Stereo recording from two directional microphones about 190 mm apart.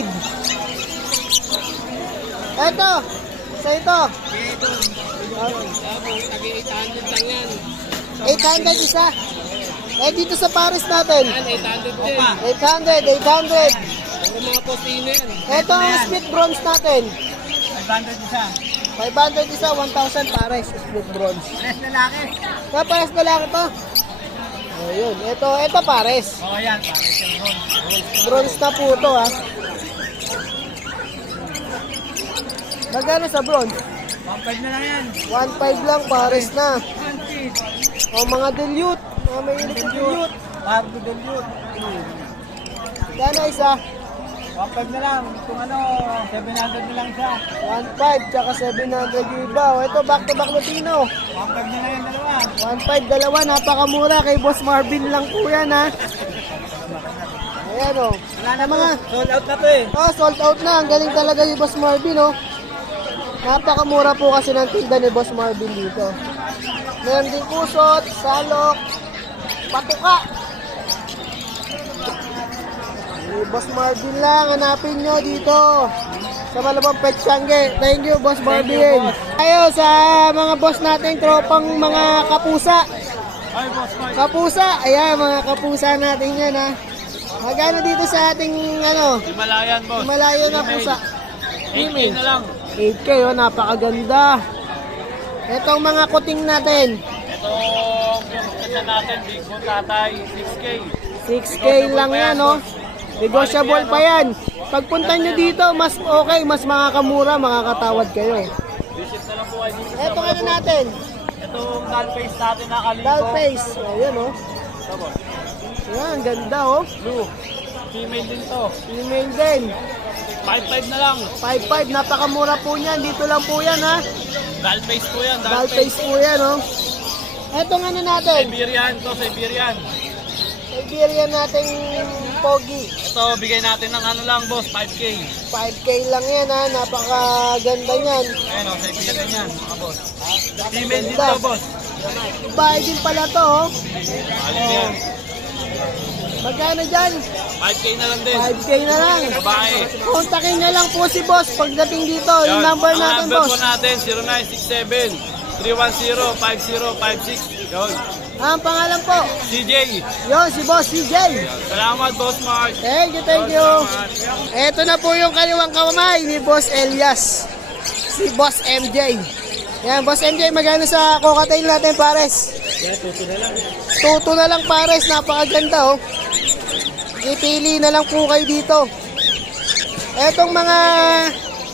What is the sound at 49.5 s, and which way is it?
Speech, 15° right (ahead or behind).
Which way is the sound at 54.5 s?
10° right (ahead or behind).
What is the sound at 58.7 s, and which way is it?
Speech, 45° right (ahead or behind).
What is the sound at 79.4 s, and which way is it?
Music, 10° right (ahead or behind).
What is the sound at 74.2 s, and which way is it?
Speech, 40° right (ahead or behind).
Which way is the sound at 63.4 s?
25° right (ahead or behind).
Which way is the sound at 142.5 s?
20° right (ahead or behind).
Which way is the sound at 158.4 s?
Centre (ahead or behind).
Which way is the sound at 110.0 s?
10° right (ahead or behind).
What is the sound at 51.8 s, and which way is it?
Speech, 35° right (ahead or behind).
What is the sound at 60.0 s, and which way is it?
Speech, 20° right (ahead or behind).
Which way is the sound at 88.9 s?
15° right (ahead or behind).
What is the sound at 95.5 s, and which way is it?
Speech, 20° right (ahead or behind).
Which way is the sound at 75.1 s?
25° right (ahead or behind).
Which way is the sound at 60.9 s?
45° right (ahead or behind).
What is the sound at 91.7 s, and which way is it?
Speech, 30° right (ahead or behind).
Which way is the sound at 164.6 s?
Centre (ahead or behind).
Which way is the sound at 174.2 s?
5° right (ahead or behind).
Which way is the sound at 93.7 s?
30° right (ahead or behind).